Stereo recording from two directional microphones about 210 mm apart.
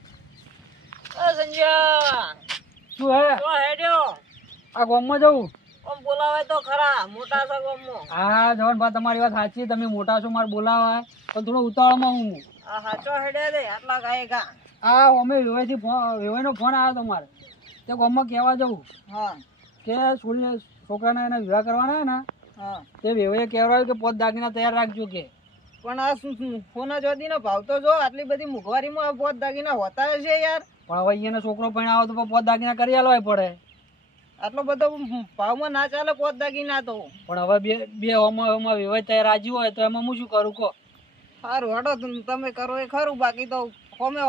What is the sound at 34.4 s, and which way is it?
Speech, 5° right (ahead or behind).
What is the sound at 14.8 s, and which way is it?
Speech, 15° left (ahead or behind).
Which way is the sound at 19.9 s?
40° left (ahead or behind).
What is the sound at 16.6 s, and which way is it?
Speech, 40° left (ahead or behind).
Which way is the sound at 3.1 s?
10° left (ahead or behind).